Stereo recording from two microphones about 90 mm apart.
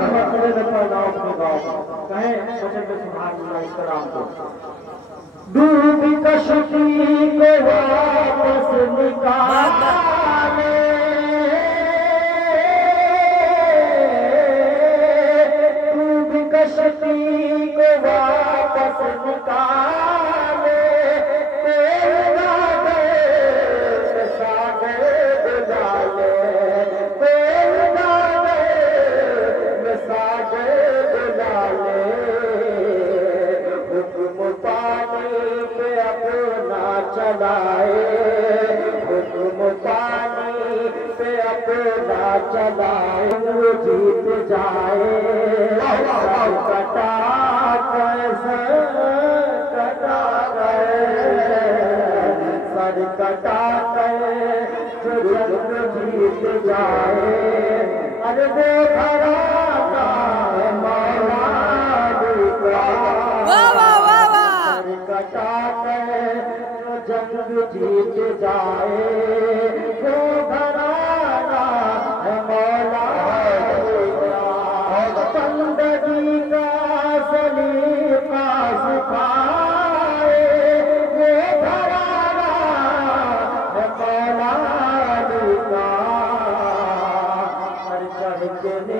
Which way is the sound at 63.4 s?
60° right (ahead or behind).